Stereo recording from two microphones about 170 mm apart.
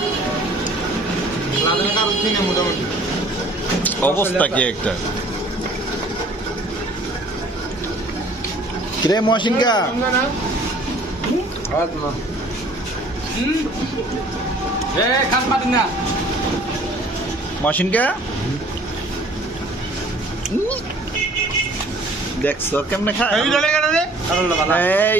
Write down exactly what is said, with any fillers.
অবস্থা কি একটা কিরে মহসিনকা মহসিনকা দেখছো কেমনে খায়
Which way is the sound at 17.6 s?
10° left (ahead or behind).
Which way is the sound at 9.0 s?
25° left (ahead or behind).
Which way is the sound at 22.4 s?
10° left (ahead or behind).